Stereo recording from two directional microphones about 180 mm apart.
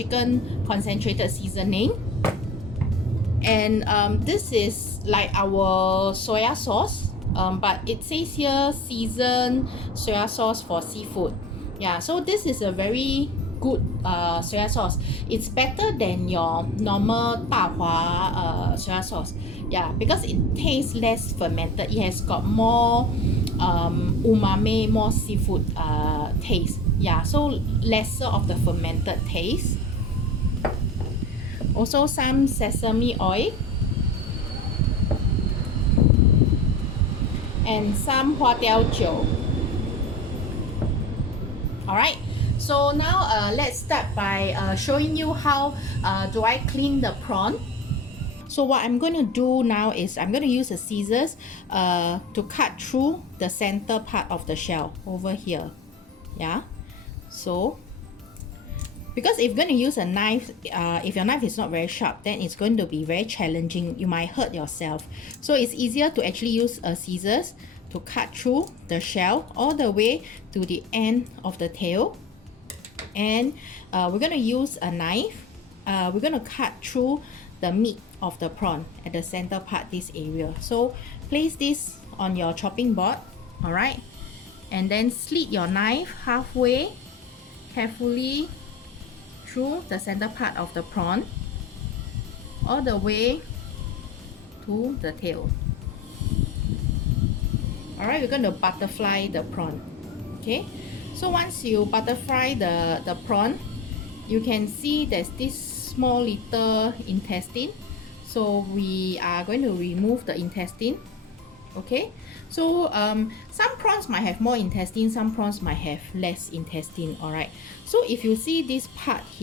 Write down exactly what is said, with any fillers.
chicken concentrated seasoning. And um, this is like our soya sauce, um, but it says here seasoned soya sauce for seafood. Yeah, so this is a very good uh, soya sauce. It's better than your normal 大华 uh, soya sauce. Yeah, because it tastes less fermented. It has got more um, umami, more seafood uh, taste. Yeah, so lesser of the fermented taste. Also some sesame oil. And some 花雕酒. Alright. So now uh, let's start by uh, showing you how uh, do I clean the prawn. So what I'm going to do now is I'm going to use the scissors uh, to cut through the center part of the shell over here. Yeah. So because if you're going to use a knife, uh, if your knife is not very sharp, then it's going to be very challenging. You might hurt yourself. So it's easier to actually use a scissors to cut through the shell all the way to the end of the tail. And uh, we're going to use a knife. Uh, we're going to cut through the meat of the prawn at the center part, this area. So place this on your chopping board, all right? And then slit your knife halfway, carefully through the center part of the prawn, all the way to the tail. All right, we're going to butterfly the prawn, okay? So once you butterfly the, the prawn, you can see there's this small little intestine. So we are going to remove the intestine, okay? So um, some prawns might have more intestine, some prawns might have less intestine, all right? So if you see this part here,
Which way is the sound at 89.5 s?
60° left (ahead or behind).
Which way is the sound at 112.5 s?
60° left (ahead or behind).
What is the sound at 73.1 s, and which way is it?
A woman's voice, 50° left (ahead or behind).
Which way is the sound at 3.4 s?
50° left (ahead or behind).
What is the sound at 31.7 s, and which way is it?
A woman's voice, 50° left (ahead or behind).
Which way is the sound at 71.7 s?
50° left (ahead or behind).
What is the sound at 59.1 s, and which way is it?
A woman's voice, 50° left (ahead or behind).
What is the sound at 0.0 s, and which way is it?
Speech, 35° left (ahead or behind).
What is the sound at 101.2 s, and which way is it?
A woman's voice, 55° left (ahead or behind).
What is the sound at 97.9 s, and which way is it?
A woman's voice, 60° left (ahead or behind).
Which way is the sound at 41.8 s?
30° left (ahead or behind).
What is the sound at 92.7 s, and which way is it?
A woman's voice, 65° left (ahead or behind).